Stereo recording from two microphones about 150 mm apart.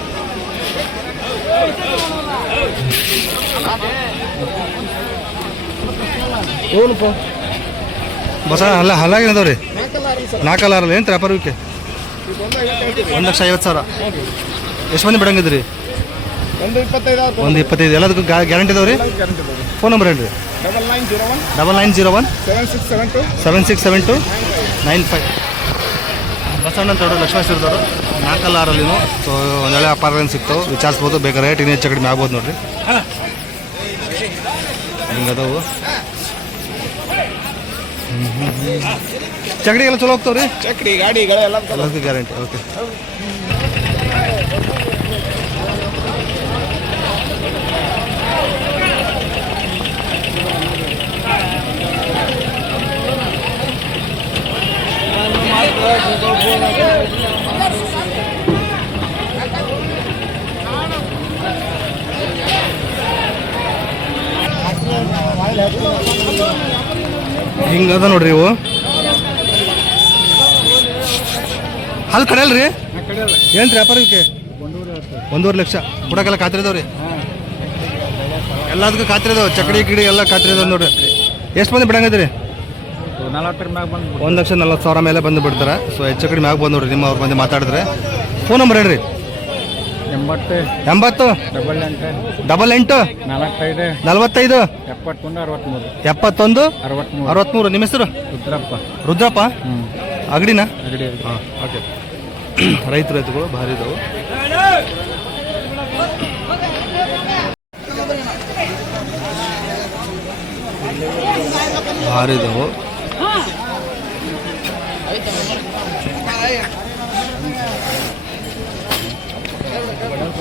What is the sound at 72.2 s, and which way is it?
A man's voice, centre (ahead or behind).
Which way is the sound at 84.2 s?
45° right (ahead or behind).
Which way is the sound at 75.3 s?
15° right (ahead or behind).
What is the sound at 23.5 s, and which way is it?
Speech, centre (ahead or behind).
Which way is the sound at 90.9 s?
25° right (ahead or behind).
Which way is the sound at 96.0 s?
20° right (ahead or behind).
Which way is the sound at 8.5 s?
Centre (ahead or behind).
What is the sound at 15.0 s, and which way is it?
A man's voice, 5° right (ahead or behind).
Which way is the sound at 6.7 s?
55° left (ahead or behind).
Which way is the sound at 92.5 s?
10° right (ahead or behind).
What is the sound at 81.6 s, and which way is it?
Speech, 20° right (ahead or behind).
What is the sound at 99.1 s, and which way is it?
Speech, 15° right (ahead or behind).